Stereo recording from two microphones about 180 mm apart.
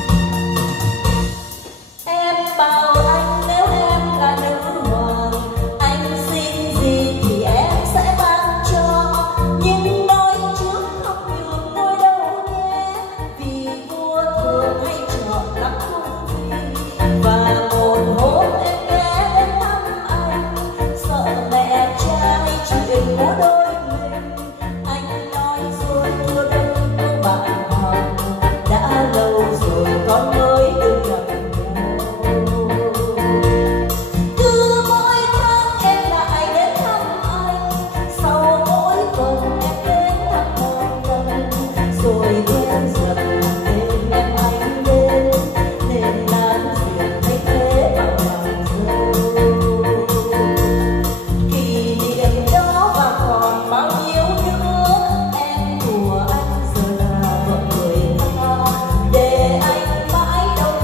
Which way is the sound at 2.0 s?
35° left (ahead or behind).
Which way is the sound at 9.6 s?
35° left (ahead or behind).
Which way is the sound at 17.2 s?
35° left (ahead or behind).